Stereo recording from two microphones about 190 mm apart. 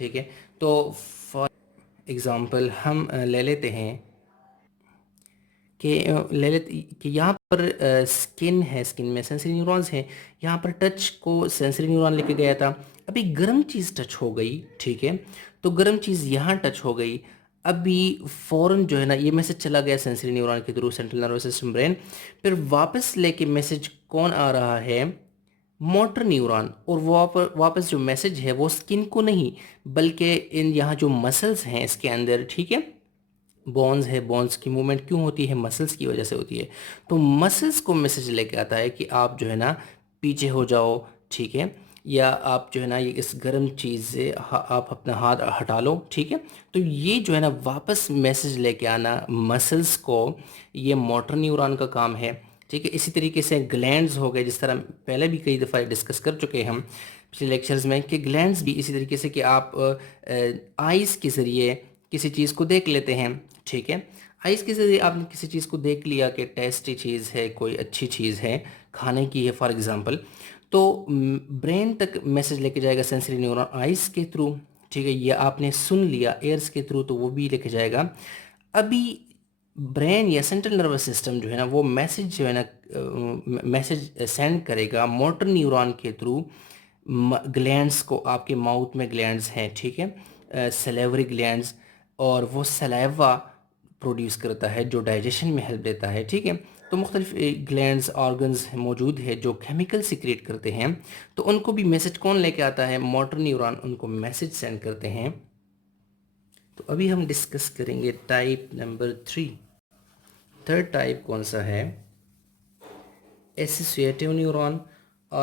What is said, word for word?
ठीक है। तो फॉर एग्ज़ाम्पल हम ले लेते हैं कि ले लेते कि यहाँ पर स्किन है, स्किन में सेंसरी न्यूरॉन्स हैं, यहाँ पर टच को सेंसरी न्यूरॉन लेके गया था। अभी गर्म चीज़ टच हो गई, ठीक है, तो गर्म चीज़ यहाँ टच हो गई। अभी फ़ौरन जो है ना ये मैसेज चला गया सेंसरी न्यूरॉन के through central nervous system brain, फिर वापस लेके मैसेज कौन आ रहा है, मोटर न्यूरॉन, और वो वापस जो मैसेज है वो स्किन को नहीं बल्कि इन यहाँ जो मसल्स हैं इसके अंदर, ठीक है, बोन्स है, बोन्स की मूवमेंट क्यों होती है, मसल्स की वजह से होती है, तो मसल्स को मैसेज लेके आता है कि आप जो है ना पीछे हो जाओ, ठीक है, या आप जो है ना ये इस गर्म चीज़ से आप अपना हाथ हटा लो, ठीक है। तो ये जो है ना वापस मैसेज लेके आना मसल्स को, ये मोटर न्यूरॉन का काम है, ठीक है। इसी तरीके से ग्लैंड्स हो गए, जिस तरह पहले भी कई दफ़ा डिस्कस कर चुके हैं हम पिछले लेक्चर्स में कि ग्लैंड्स भी इसी तरीके से कि आप आइज़ के ज़रिए किसी चीज़ को देख लेते हैं, ठीक है। आइज़ के ज़रिए आपने किसी चीज़ को देख लिया कि टेस्टी चीज़ है, कोई अच्छी चीज़ है, खाने की है फॉर एग्ज़ाम्पल, तो ब्रेन तक मैसेज लेके जाएगा सेंसरी न्यूरॉन आइज़ के थ्रू, ठीक है। ये आपने सुन लिया एयर्स के थ्रू, तो वो भी लेके जाएगा। अभी ब्रेन या सेंट्रल नर्वस सिस्टम जो है ना वो मैसेज जो है ना मैसेज सेंड करेगा मोटर न्यूरॉन के थ्रू ग्लैंड्स को। आपके माउथ में ग्लैंड्स हैं, ठीक है, सलेवरी ग्लैंड्स, और वो सलाइवा प्रोड्यूस करता है जो डाइजेशन में हेल्प देता है, ठीक है। तो मुख्तलिफ ग्लैंड्स ऑर्गन्स मौजूद है जो केमिकल सीक्रेट करते हैं, तो उनको भी मैसेज कौन लेके आता है, मोटर न्यूरॉन उनको मैसेज सेंड करते हैं। तो अभी हम डिस्कस करेंगे type number three. Third type कौन सा है, एसोसिएटिव न्यूरॉन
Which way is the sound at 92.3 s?
45° left (ahead or behind).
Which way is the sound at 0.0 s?
45° left (ahead or behind).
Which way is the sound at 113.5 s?
55° left (ahead or behind).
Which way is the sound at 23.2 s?
45° left (ahead or behind).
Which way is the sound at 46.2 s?
35° left (ahead or behind).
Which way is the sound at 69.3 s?
40° left (ahead or behind).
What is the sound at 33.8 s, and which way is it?
Speech, 45° left (ahead or behind).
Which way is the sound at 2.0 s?
45° left (ahead or behind).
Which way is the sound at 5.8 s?
40° left (ahead or behind).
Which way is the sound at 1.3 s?
45° left (ahead or behind).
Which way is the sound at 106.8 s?
50° left (ahead or behind).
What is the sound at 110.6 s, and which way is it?
Speech, 50° left (ahead or behind).